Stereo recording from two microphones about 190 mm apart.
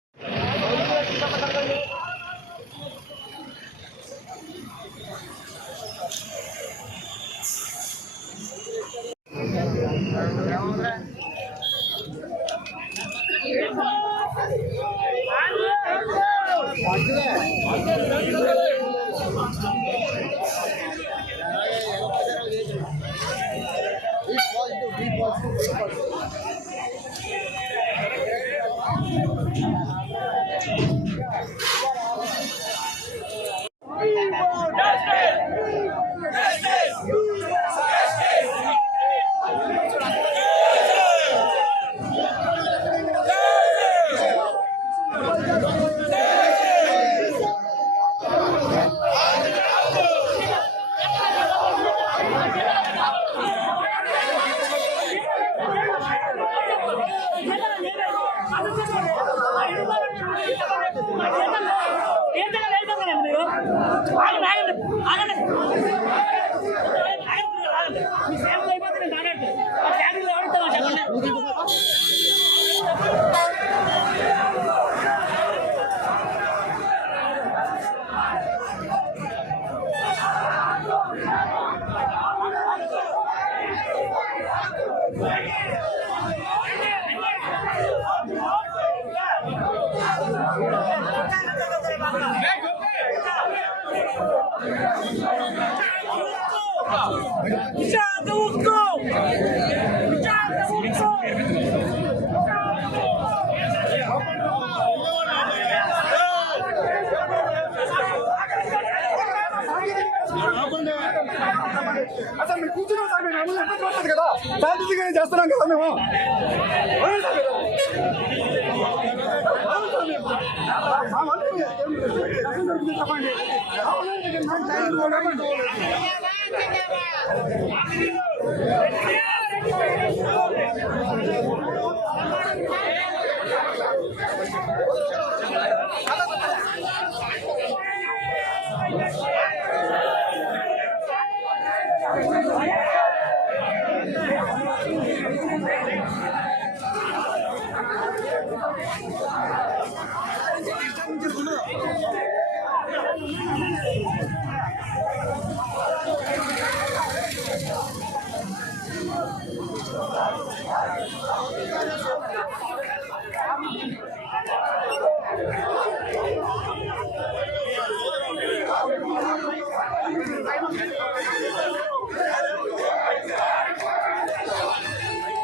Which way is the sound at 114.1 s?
Centre (ahead or behind).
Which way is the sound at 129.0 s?
50° left (ahead or behind).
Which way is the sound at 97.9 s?
15° left (ahead or behind).